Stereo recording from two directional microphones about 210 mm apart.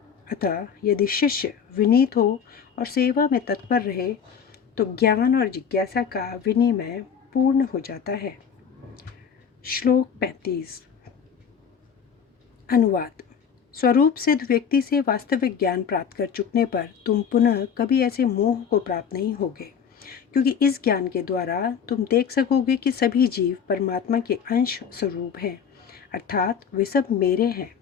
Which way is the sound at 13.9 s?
45° left (ahead or behind).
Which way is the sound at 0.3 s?
45° left (ahead or behind).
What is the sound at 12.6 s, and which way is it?
Speech, 45° left (ahead or behind).